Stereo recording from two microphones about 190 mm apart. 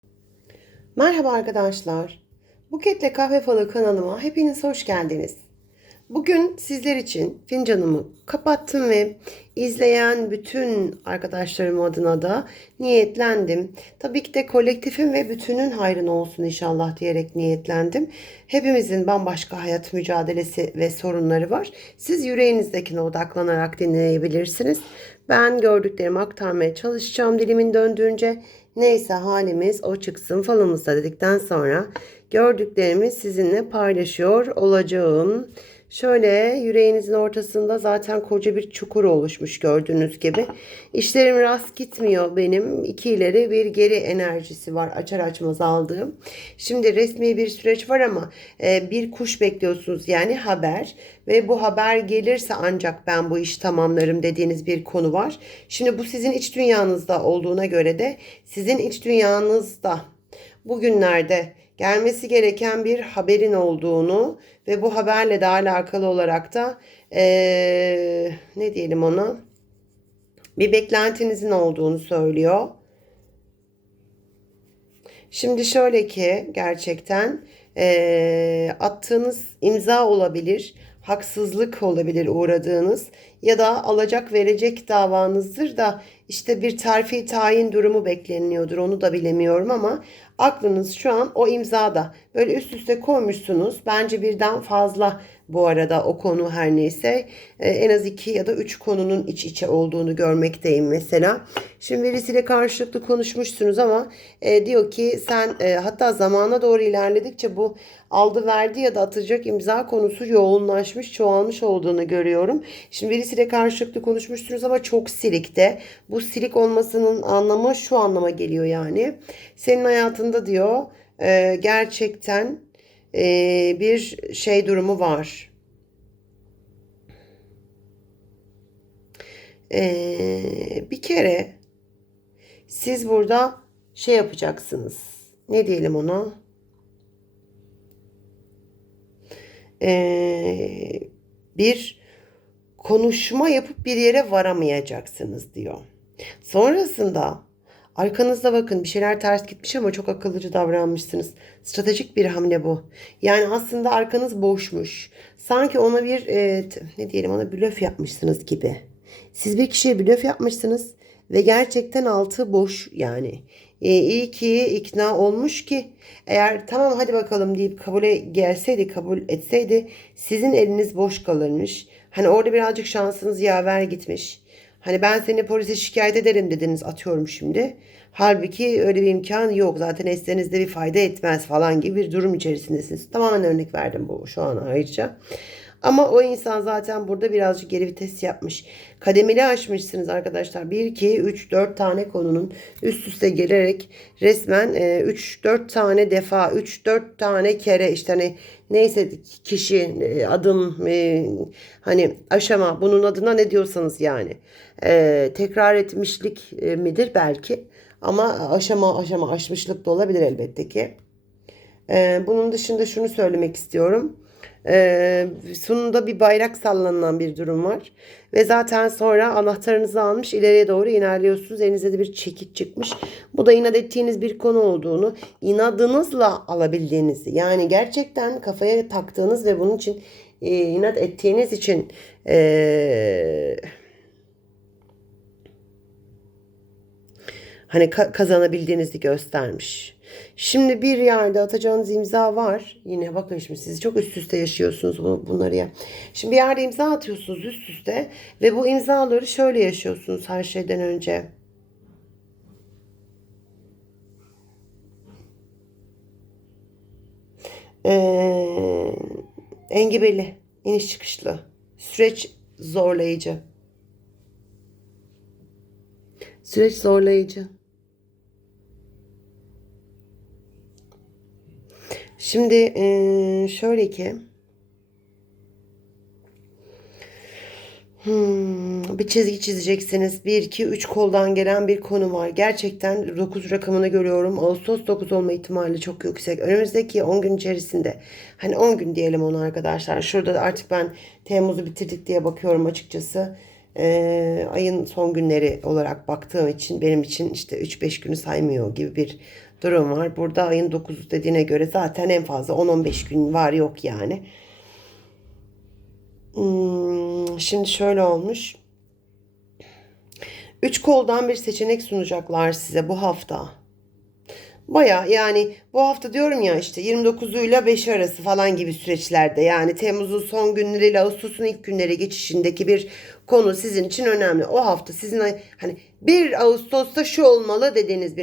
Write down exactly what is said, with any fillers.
Merhaba arkadaşlar. Buket'le Kahve Falı kanalıma hepiniz hoş geldiniz. Bugün sizler için fincanımı kapattım ve izleyen bütün arkadaşlarım adına da niyetlendim. Tabii ki de kolektifin ve bütünün hayrına olsun inşallah diyerek niyetlendim. Hepimizin bambaşka hayat mücadelesi ve sorunları var. Siz yüreğinizdekine odaklanarak dinleyebilirsiniz. Ben gördüklerimi aktarmaya çalışacağım dilimin döndüğünce. Neyse halimiz o çıksın falımızda dedikten sonra gördüklerimi sizinle paylaşıyor olacağım. Şöyle yüreğinizin ortasında zaten koca bir çukur oluşmuş gördüğünüz gibi. İşlerim rast gitmiyor benim. İki ileri bir geri enerjisi var açar açmaz aldığım. Şimdi resmi bir süreç var ama bir kuş bekliyorsunuz yani haber. Ve bu haber gelirse ancak ben bu işi tamamlarım dediğiniz bir konu var. Şimdi bu sizin iç dünyanızda olduğuna göre de sizin iç dünyanızda bugünlerde gelmesi gereken bir haberin olduğunu ve bu haberle de alakalı olarak da ee, ne diyelim ona bir beklentinizin olduğunu söylüyor. Şimdi şöyle ki gerçekten ee, attığınız imza olabilir, haksızlık olabilir uğradığınız ya da alacak verecek davanızdır da işte bir terfi tayin durumu bekleniyordur, onu da bilemiyorum ama aklınız şu an o imzada. Böyle üst üste koymuşsunuz. Bence birden fazla bu arada o konu her neyse. Ee, en az iki ya da üç konunun iç içe olduğunu görmekteyim mesela. Şimdi birisiyle karşılıklı konuşmuşsunuz ama e, diyor ki sen e, hatta zamana doğru ilerledikçe bu aldı verdi ya da atacak imza konusu yoğunlaşmış, çoğalmış olduğunu görüyorum. Şimdi birisiyle karşılıklı konuşmuşsunuz ama çok silikte. Bu silik olmasının anlamı şu anlama geliyor yani. Senin hayatında diyor e, gerçekten e, bir şey durumu var. E, bir kere siz burada şey yapacaksınız. Ne diyelim ona? E, bir konuşma yapıp bir yere varamayacaksınız diyor. Sonrasında arkanızda bakın bir şeyler ters gitmiş ama çok akıllıca davranmışsınız. Stratejik bir hamle bu. Yani aslında arkanız boşmuş. Sanki ona bir e, ne diyelim ona blöf yapmışsınız gibi. Siz bir kişiye blöf yapmışsınız ve gerçekten altı boş yani. E, iyi ki ikna olmuş ki eğer tamam hadi bakalım deyip kabule gelseydi, kabul etseydi sizin eliniz boş kalırmış. Hani orada birazcık şansınız yaver gitmiş. Hani ben seni polise şikayet ederim dediniz, atıyorum şimdi. Halbuki öyle bir imkan yok. Zaten estenizde bir fayda etmez falan gibi bir durum içerisindesiniz. Tamamen örnek verdim bu şu an ayrıca. Ama o insan zaten burada birazcık geri vites yapmış. Kademeli aşmışsınız arkadaşlar. bir, iki, üç, dört tane konunun üst üste gelerek resmen üç dört tane defa, üç dört tane kere işte hani neyse kişi, adım, hani aşama, bunun adına ne diyorsanız yani. Tekrar etmişlik midir belki. Ama aşama aşama aşmışlık da olabilir elbette ki. Bunun dışında şunu söylemek istiyorum. Ee, sonunda bir bayrak sallanan bir durum var. Ve zaten sonra anahtarınızı almış ileriye doğru ilerliyorsunuz. Elinizde de bir çekiç çıkmış. Bu da inat ettiğiniz bir konu olduğunu, inadınızla alabildiğinizi, yani gerçekten kafaya taktığınız ve bunun için e, inat ettiğiniz için e, hani ka- kazanabildiğinizi göstermiş. Şimdi bir yerde atacağınız imza var. Yine bakın şimdi siz çok üst üste yaşıyorsunuz bunları ya. Şimdi bir yerde imza atıyorsunuz üst üste ve bu imzaları şöyle yaşıyorsunuz her şeyden önce. Ee, engebeli, iniş çıkışlı, süreç zorlayıcı. Süreç zorlayıcı. Şimdi şöyle ki hmm, bir çizgi çizeceksiniz. bir, iki, üç koldan gelen bir konu var. Gerçekten dokuz rakamını görüyorum. Ağustos dokuz olma ihtimali çok yüksek. Önümüzdeki on gün içerisinde, hani on gün diyelim onu arkadaşlar. Şurada da artık ben Temmuz'u bitirdik diye bakıyorum açıkçası. Ee, ayın son günleri olarak baktığım için benim için işte üç beş günü saymıyor gibi bir durum var. Burada ayın dokuzu dediğine göre zaten en fazla on on beş gün var yok yani. Hmm, şimdi şöyle olmuş. Üç koldan bir seçenek sunacaklar size bu hafta. Baya yani bu hafta diyorum ya işte yirmi dokuzuyla beş arası falan gibi süreçlerde, yani Temmuz'un son günleriyle Ağustos'un ilk günleri geçişindeki bir konu sizin için önemli. O hafta sizin hani bir Ağustos'ta şu olmalı dediğiniz bir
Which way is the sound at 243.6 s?
Centre (ahead or behind).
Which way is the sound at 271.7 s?
10° left (ahead or behind).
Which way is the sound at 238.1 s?
5° right (ahead or behind).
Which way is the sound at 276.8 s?
10° right (ahead or behind).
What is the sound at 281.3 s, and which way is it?
Speech, centre (ahead or behind).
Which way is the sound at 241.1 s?
20° right (ahead or behind).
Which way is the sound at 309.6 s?
Centre (ahead or behind).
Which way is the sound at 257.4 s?
10° right (ahead or behind).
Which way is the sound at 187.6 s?
10° right (ahead or behind).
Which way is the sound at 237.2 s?
5° right (ahead or behind).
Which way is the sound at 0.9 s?
25° right (ahead or behind).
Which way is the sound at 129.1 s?
Centre (ahead or behind).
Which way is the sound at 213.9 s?
10° left (ahead or behind).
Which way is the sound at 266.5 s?
20° left (ahead or behind).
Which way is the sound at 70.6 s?
Centre (ahead or behind).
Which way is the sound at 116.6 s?
15° left (ahead or behind).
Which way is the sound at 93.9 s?
10° right (ahead or behind).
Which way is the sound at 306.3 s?
10° right (ahead or behind).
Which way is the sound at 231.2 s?
5° left (ahead or behind).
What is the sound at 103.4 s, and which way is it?
Speech, centre (ahead or behind).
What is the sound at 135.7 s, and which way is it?
Speech, 5° left (ahead or behind).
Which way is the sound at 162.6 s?
Centre (ahead or behind).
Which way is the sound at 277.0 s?
5° left (ahead or behind).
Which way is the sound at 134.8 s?
25° left (ahead or behind).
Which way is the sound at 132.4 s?
5° right (ahead or behind).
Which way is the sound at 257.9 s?
10° right (ahead or behind).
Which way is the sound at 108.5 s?
5° right (ahead or behind).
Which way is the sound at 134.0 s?
30° left (ahead or behind).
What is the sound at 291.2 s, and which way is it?
Speech, 10° right (ahead or behind).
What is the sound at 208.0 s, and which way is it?
A man's voice, 15° right (ahead or behind).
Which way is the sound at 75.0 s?
Centre (ahead or behind).